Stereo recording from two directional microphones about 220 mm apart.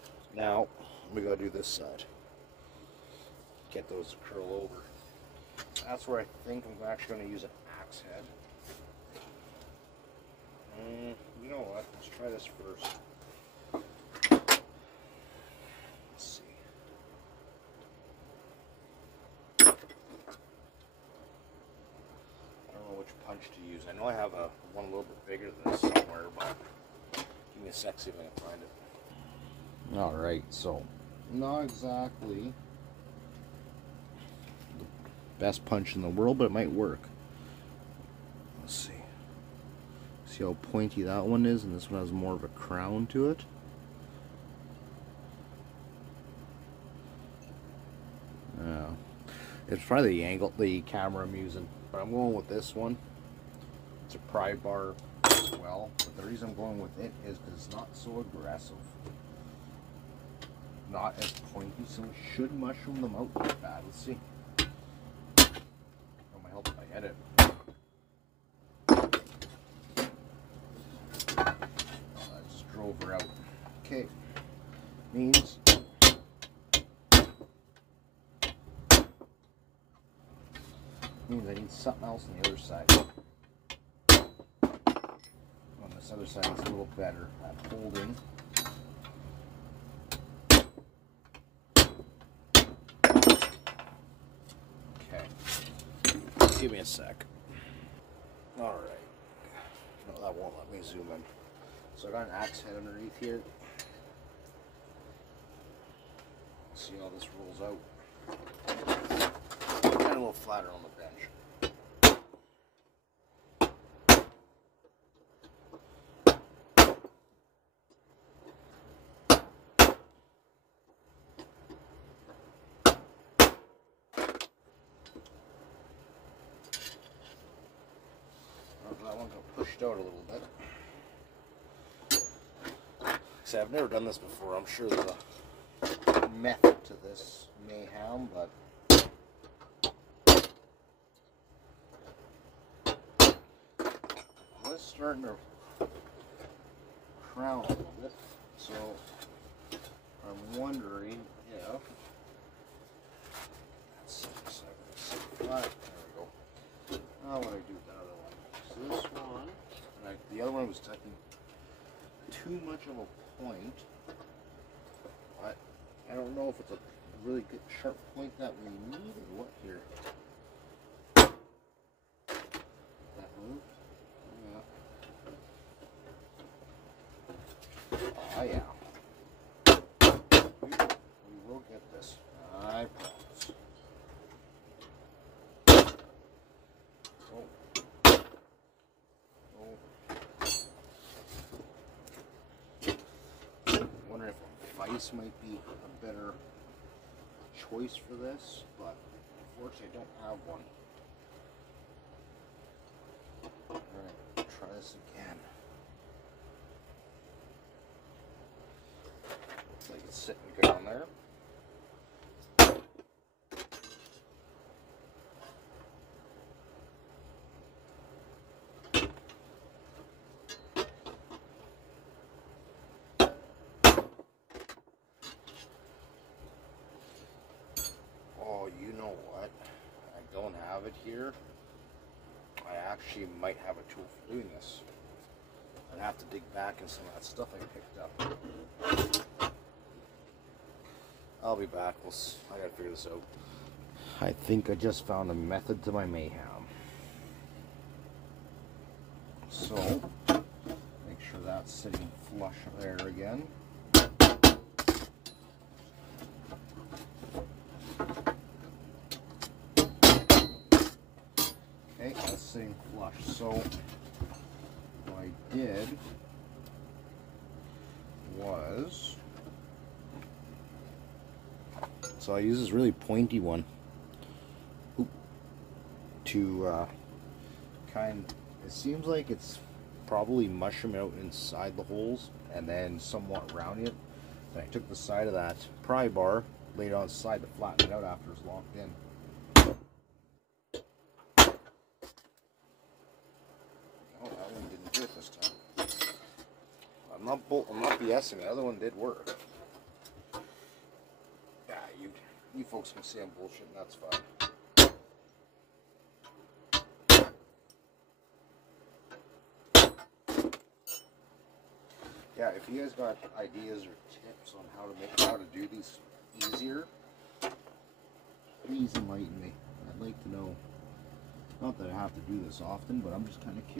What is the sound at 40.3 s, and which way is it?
Speech, 15° right (ahead or behind).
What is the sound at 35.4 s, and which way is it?
Speech, 15° right (ahead or behind).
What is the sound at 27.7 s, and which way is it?
Speech, 10° right (ahead or behind).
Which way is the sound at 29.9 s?
15° right (ahead or behind).